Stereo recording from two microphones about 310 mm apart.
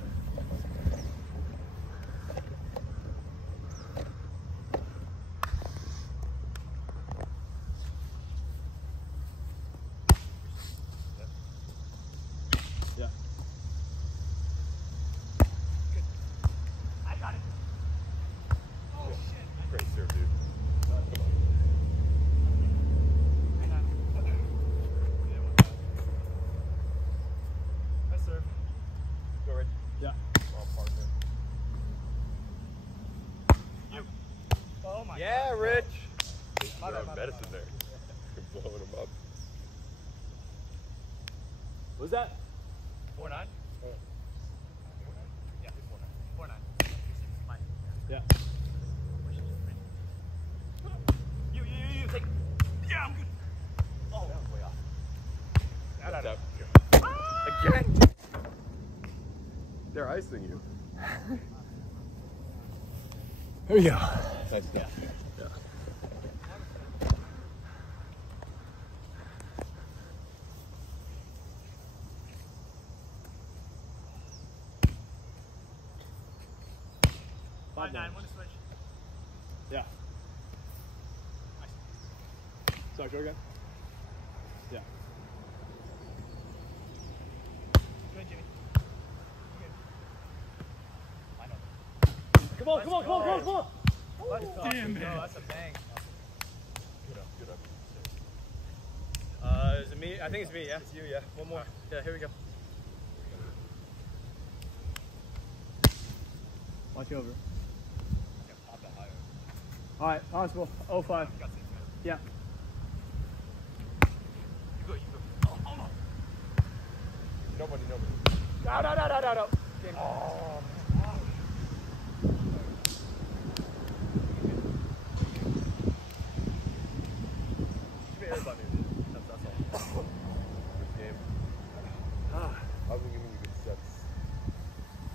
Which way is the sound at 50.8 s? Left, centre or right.
Centre.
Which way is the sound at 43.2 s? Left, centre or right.
Centre.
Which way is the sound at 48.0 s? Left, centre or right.
Right.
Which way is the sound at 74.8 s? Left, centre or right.
Right.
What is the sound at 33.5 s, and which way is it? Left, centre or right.
Basketball bounce, centre.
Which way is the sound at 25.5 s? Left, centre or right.
Centre.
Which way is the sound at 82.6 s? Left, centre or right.
Right.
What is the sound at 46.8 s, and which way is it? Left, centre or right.
Basketball bounce, right.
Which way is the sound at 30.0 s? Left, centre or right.
Centre.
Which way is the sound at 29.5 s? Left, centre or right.
Centre.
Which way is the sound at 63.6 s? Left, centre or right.
Centre.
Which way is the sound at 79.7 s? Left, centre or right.
Right.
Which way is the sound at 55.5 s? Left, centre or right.
Centre.